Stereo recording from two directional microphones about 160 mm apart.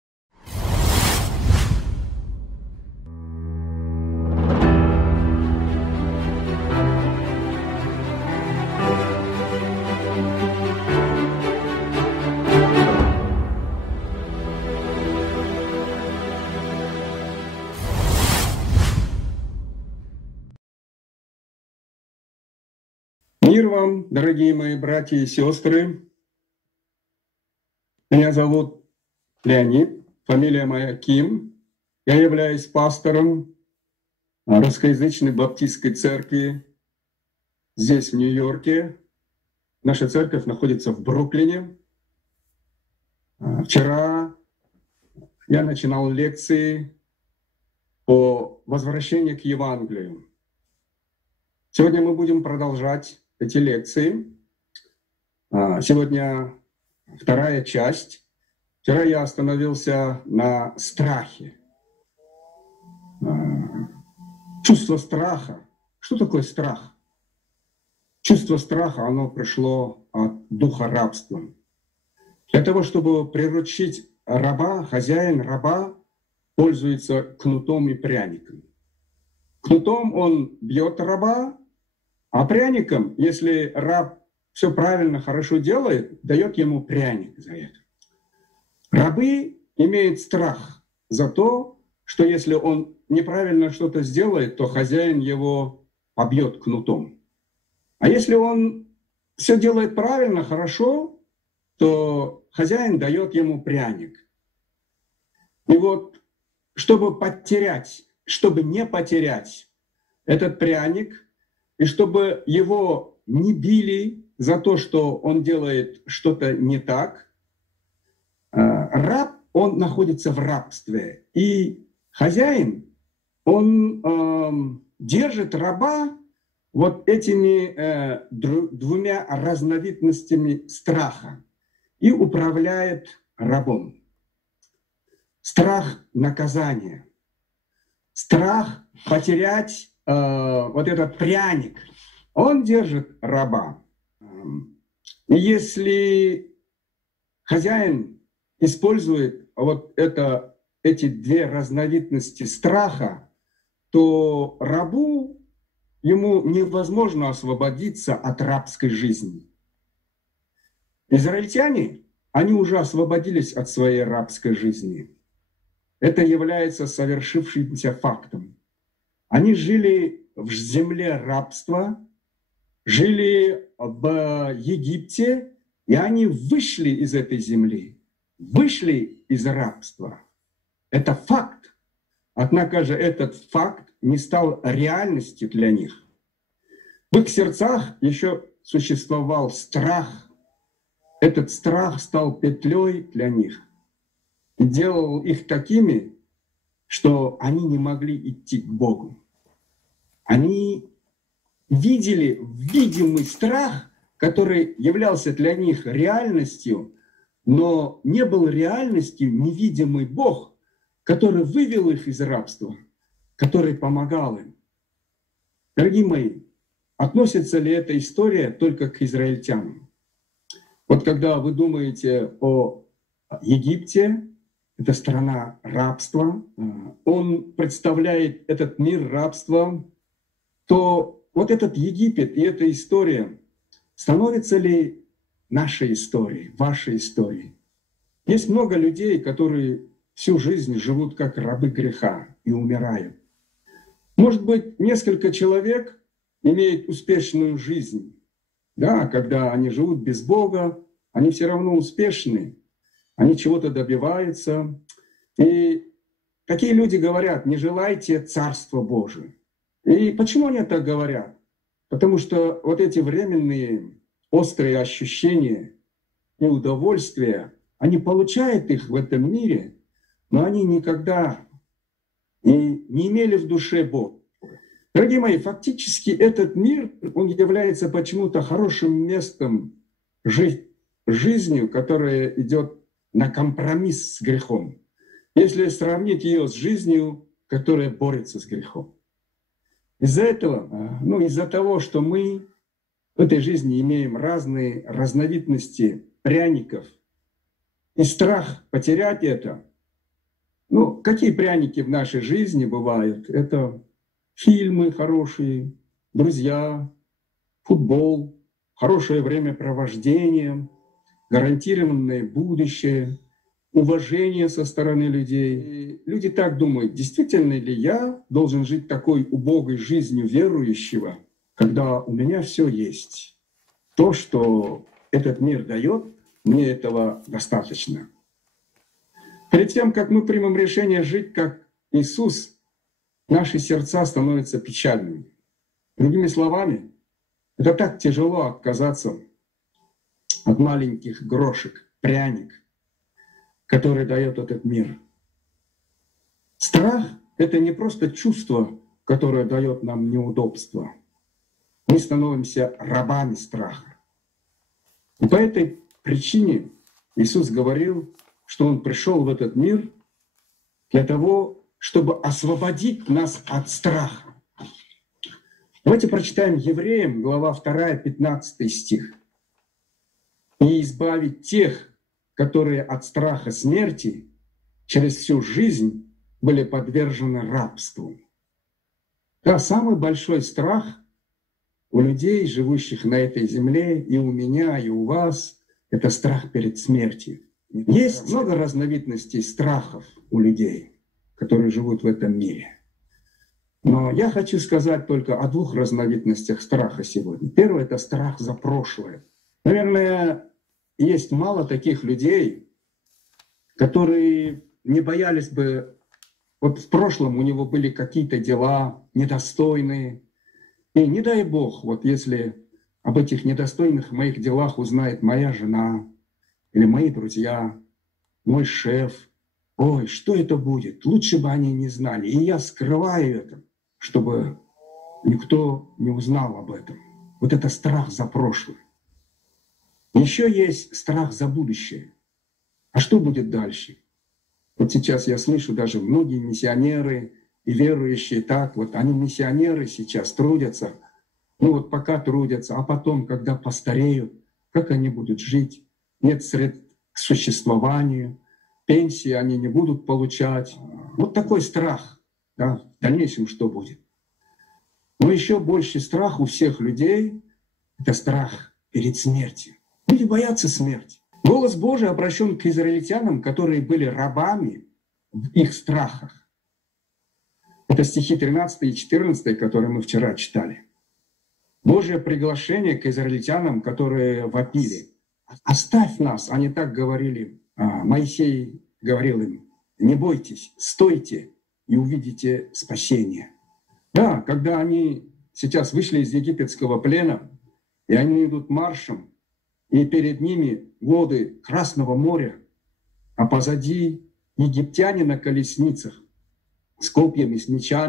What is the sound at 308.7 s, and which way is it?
Speech, 40° left (ahead or behind).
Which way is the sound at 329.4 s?
40° left (ahead or behind).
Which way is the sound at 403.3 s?
40° left (ahead or behind).